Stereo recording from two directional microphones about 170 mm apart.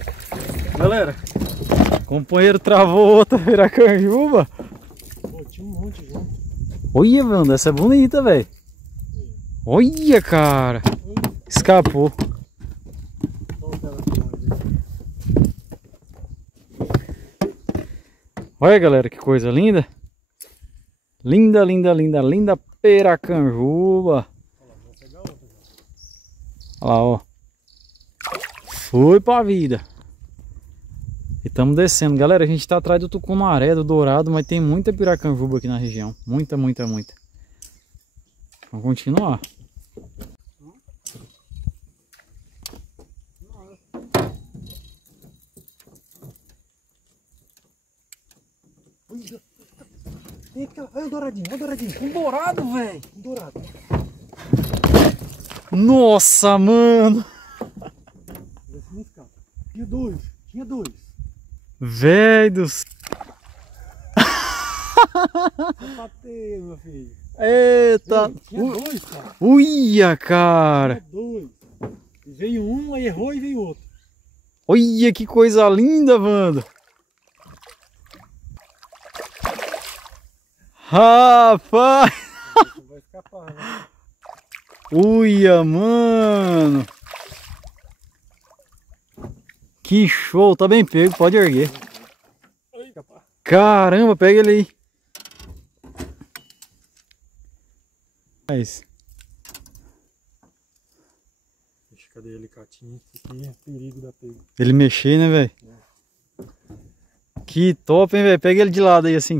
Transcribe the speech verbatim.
Galera, o companheiro travou outra piracanjuba. Pô, tinha um monte junto. Olha, mano, essa é bonita, velho. Olha, cara. Escapou. Olha, galera, que coisa linda. Linda, linda, linda, linda piracanjuba. Olha lá, ó. Foi pra vida. E estamos descendo. Galera, a gente tá atrás do tucunaré, do dourado, mas tem muita piracanjuba aqui na região. Muita, muita, muita. Vamos continuar. Olha o douradinho, olha o douradinho. Um dourado, velho. Um dourado. Nossa, mano. Tinha dois, tinha dois. Velho do céu. Sapatei, meu filho. Eita. Ei, tinha U... dois, cara. Uia, cara. Tinha dois. Veio um, aí errou e veio outro. Olha que coisa linda, Wanda. Rapaz! Não vai escapar, né? Uia, mano! Que show! Tá bem pego, pode erguer. Caramba, pega ele aí. Mas... cadê ele, Catinho? Isso aqui é perigo da pega. Ele mexer, né, velho? É. Que top, hein, velho? Pega ele de lado aí, assim.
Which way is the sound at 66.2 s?
15° left (ahead or behind).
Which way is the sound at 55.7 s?
25° right (ahead or behind).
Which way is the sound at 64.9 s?
25° right (ahead or behind).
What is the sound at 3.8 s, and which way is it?
Speech, 25° right (ahead or behind).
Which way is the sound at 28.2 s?
10° left (ahead or behind).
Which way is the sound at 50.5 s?
20° left (ahead or behind).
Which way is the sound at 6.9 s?
20° left (ahead or behind).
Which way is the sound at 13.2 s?
10° right (ahead or behind).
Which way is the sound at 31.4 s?
10° right (ahead or behind).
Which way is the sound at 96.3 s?
Centre (ahead or behind).